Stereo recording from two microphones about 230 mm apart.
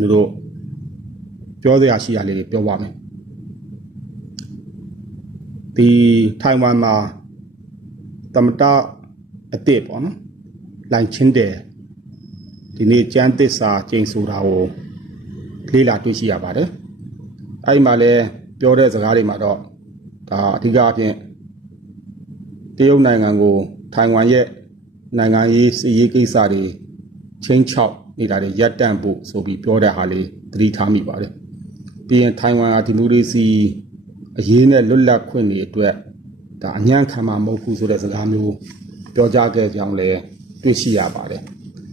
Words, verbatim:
တို့တို့ပြောစရာရှိရလေးတွေပြောပါမယ်ဒီထိုင်ဝမ်မှာသမတအစ်စ်ပေါ့နော်လိုင်ချင်းတယ်ဒီနေ့ကျန်းသစ္စာကျိန်ဆိုတာကိုလေးလာတွေ့ရှိရပါတယ်အဲ့ဒီမှာလဲပြောတဲ့စကားတွေမှာတော့ဒါအဓိကအဖြစ်တရုတ်နိုင်ငံကိုထိုင်ဝမ်ရဲ့နိုင်ငံရေးစီးရေးကိစ္စတွေချင်းချောက်နေတာတွေရပ်တန့်ဖို့ဆိုပြီးပြောတဲ့ဟာလေးသတိထားမိပါတယ်ပြီးရင်ထိုင်ဝမ်ကဒီမိုကရေစီအရေးနဲ့လွတ်လပ်ခွင့်တွေအတွက်ဒါအညံ့ခံမှာမဟုတ်ဘူးဆိုတဲ့စကားမျိုးပြောကြားခဲ့ကြောင်းလည်းတွေ့ရှိရပါတယ်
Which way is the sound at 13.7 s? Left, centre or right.
Right.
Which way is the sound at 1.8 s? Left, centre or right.
Right.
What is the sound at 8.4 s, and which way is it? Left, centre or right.
A man's voice, right.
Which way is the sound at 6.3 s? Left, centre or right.
Right.